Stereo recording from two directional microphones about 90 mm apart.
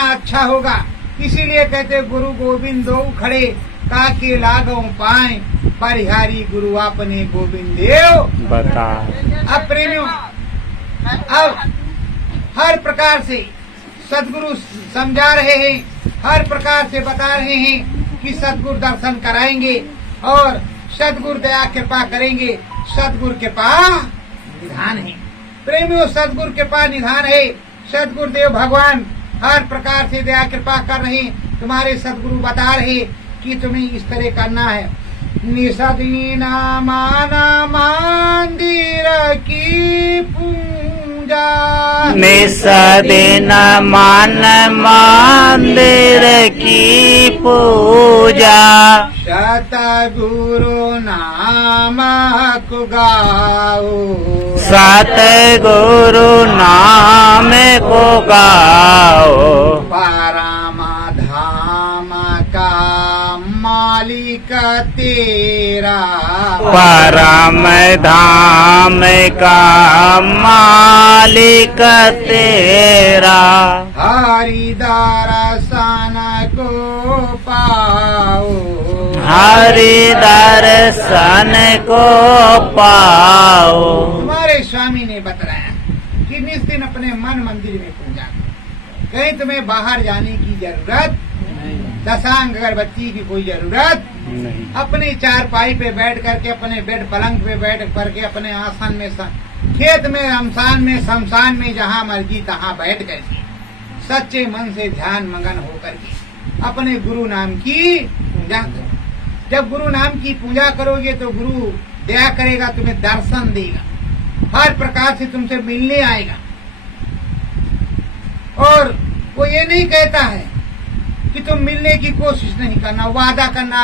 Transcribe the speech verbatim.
अच्छा होगा। इसीलिए कहते गुरु गोविंद दो खड़े ताकि लागों पाए परिहारी गुरु आपने गोविंद देव बता। अब प्रेमियों, अब हर प्रकार से सदगुरु समझा रहे हैं, हर प्रकार से बता रहे हैं कि सदगुरु दर्शन कराएंगे और सदगुरु दया कृपा करेंगे। सदगुरु कृपा निधान है प्रेमियों, सदगुरु कृपा निधान है। सदगुरुदेव भगवान हर प्रकार से दया कृपा कर रहे हैं। तुम्हारे सदगुरु बता रहे कि तुम्हें इस तरह करना है। निसदीना माना मंदिर की पूजा, निसदीना मान मंदिर की पूजा, सतगुरु नाम को गाओ, सतगुरु नाम को गाओ, परमा धाम का मालिक तेरा, परम धाम का मालिक तेरा, हरि दर्शन को पाओ, हरि दर्शन को पाओ। तुम्हारे स्वामी ने बताया कि निस दिन अपने मन मंदिर में पूजा, कहीं तुम्हें बाहर जाने की जरूरत नहीं, दशांग अगरबत्ती की कोई जरूरत नहीं। अपने चारपाई पे बैठ करके, अपने बेड पलंग पे बैठ करके, अपने आसन में, खेत में, अमसान में, शमशान में, जहाँ मर्जी तहाँ बैठ करके सच्चे मन से ध्यान मगन होकर के अपने गुरु नाम की पूजा करो। जब गुरु नाम की पूजा करोगे तो गुरु दया करेगा, तुम्हें दर्शन देगा, हर प्रकार से तुमसे मिलने आएगा। और वो ये नहीं कहता है कि तुम मिलने की कोशिश नहीं करना, वादा करना।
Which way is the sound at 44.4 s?
15° right (ahead or behind).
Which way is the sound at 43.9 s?
5° right (ahead or behind).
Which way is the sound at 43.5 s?
10° right (ahead or behind).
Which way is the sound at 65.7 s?
45° right (ahead or behind).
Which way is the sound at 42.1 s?
25° right (ahead or behind).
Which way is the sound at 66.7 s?
5° right (ahead or behind).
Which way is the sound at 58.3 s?
10° right (ahead or behind).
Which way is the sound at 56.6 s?
5° right (ahead or behind).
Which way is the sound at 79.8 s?
20° right (ahead or behind).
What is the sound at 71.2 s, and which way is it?
Mantra, 25° right (ahead or behind).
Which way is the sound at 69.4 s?
5° right (ahead or behind).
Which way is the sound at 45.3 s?
20° right (ahead or behind).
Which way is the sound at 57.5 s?
15° right (ahead or behind).